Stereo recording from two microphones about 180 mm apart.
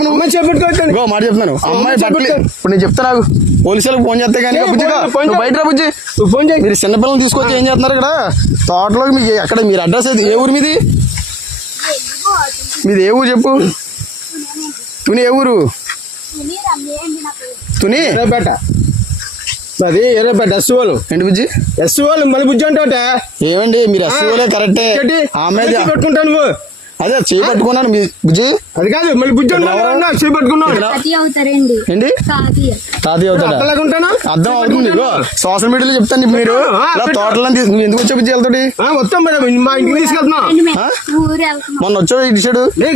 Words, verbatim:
అమ్మాయి చేపెట్టుకోవచ్చు గో మాట చెప్తాను అమ్మాయి బట్టలు ఇప్పుడు నేను చెప్తా నాకు పోలీసులకు ఫోన్ చేస్తే కానీ బయట రా బుజ్జి ఫోన్ చేయి మీరు చిన్నపిల్లలు తీసుకొచ్చి ఏం చేస్తున్నారు ఇక్కడ తోటలోకి మీకు అక్కడ మీరు అడ్రస్ ఏది ఏ ఊరు మీది మీది ఏ ఊరు చెప్పు తుని ఏ ఊరు తుని ఎర్రపేట అది ఎర్రపేట ఎస్ వాళ్ళు ఏంటి బుజ్జి ఎస్ వాళ్ళు మళ్ళీ బుజ్జి అంటే ఏమండి మీరు ఎస్ వాళ్ళే కరెక్టే ఆమె పెట్టుకుంటాను నువ్వు అదే చేపట్టుకున్నాను మీ బుజ్జి అది కాదు మళ్ళీ బుజ్జి చేపట్టుకున్నాను ఏంటి తాతయ్య అవుతాడా అర్థం అవుతుంది సోషల్ మీడియాలో చెప్తాను మీరు తోటలో నువ్వు ఎందుకు వచ్చా బుజ్జి వెళ్తాడు మొత్తం మా ఇంటికి తీసుకెళ్తున్నా మొన్న వచ్చావు ఇటు సైడు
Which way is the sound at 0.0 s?
60° right (ahead or behind).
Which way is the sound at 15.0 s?
50° right (ahead or behind).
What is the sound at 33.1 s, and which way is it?
Speech, 35° right (ahead or behind).